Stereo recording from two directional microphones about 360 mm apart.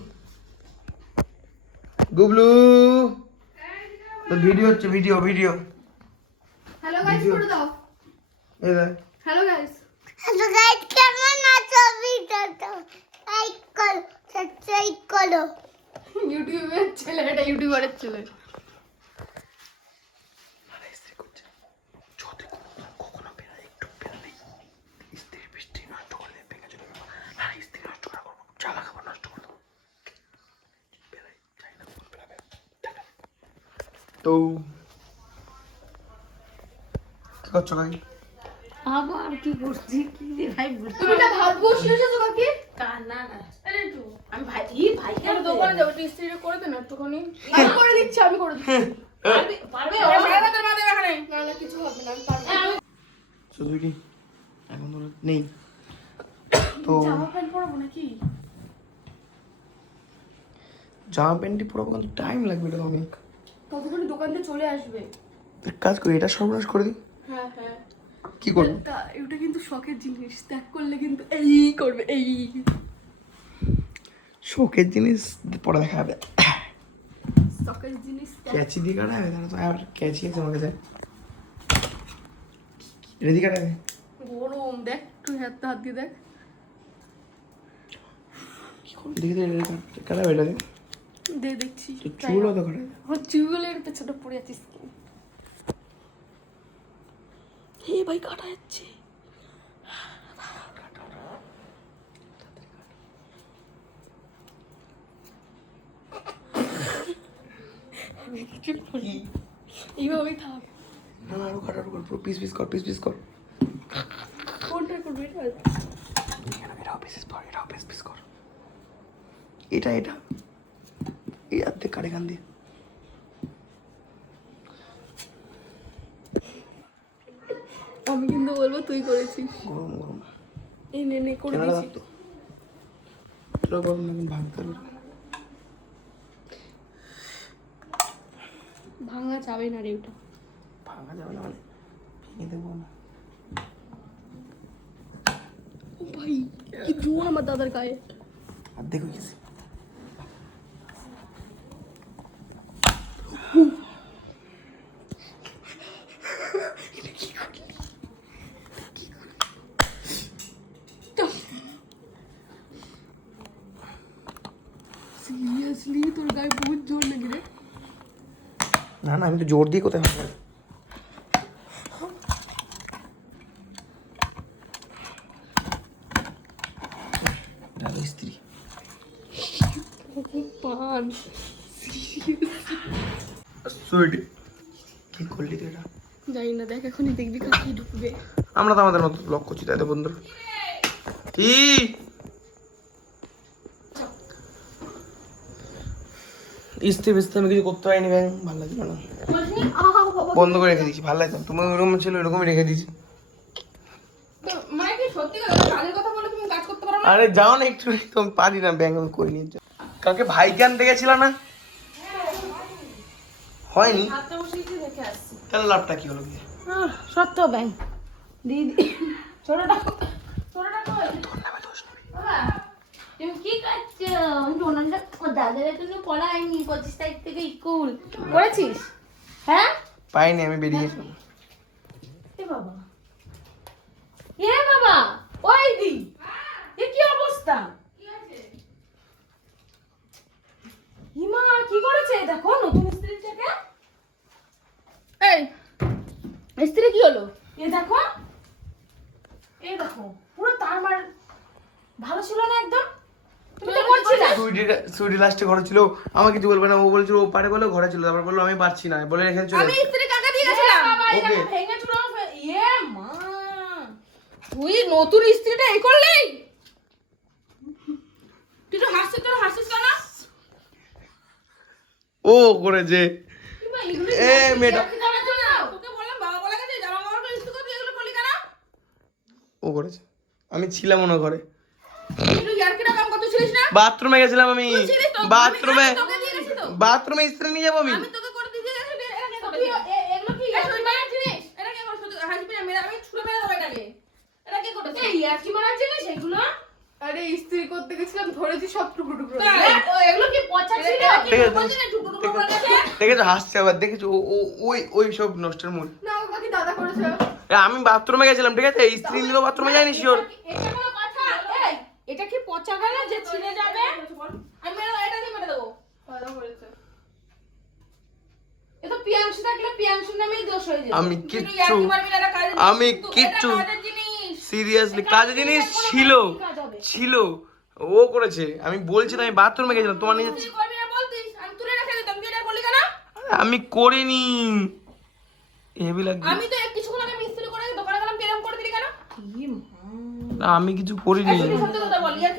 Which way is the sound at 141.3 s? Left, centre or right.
Centre.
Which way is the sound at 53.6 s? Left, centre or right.
Left.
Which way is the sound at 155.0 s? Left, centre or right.
Centre.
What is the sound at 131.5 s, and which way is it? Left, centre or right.
Speech, centre.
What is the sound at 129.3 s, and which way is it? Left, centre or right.
Speech, centre.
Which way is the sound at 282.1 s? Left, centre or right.
Centre.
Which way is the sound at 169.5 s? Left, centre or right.
Centre.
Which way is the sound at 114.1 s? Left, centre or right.
Centre.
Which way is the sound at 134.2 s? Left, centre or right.
Centre.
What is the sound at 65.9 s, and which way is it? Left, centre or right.
Speech, centre.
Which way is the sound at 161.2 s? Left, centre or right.
Centre.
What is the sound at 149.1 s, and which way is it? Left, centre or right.
Speech, centre.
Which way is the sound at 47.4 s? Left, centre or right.
Right.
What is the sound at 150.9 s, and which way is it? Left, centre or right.
Music, centre.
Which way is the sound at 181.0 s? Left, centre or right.
Centre.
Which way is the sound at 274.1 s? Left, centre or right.
Centre.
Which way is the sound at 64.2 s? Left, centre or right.
Centre.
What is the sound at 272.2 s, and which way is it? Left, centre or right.
A man's voice, centre.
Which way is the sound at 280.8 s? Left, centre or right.
Right.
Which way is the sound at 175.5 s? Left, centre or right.
Centre.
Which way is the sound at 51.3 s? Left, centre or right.
Right.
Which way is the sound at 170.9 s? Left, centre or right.
Centre.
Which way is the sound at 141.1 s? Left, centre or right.
Centre.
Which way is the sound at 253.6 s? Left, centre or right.
Centre.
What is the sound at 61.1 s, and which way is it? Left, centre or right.
Speech, centre.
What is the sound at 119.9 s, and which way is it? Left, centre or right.
Speech, centre.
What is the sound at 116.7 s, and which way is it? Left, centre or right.
Whispering, centre.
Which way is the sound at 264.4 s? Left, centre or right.
Centre.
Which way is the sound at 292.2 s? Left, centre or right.
Centre.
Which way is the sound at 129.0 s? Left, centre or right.
Centre.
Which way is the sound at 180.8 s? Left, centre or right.
Centre.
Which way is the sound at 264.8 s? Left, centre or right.
Right.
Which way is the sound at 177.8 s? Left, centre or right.
Centre.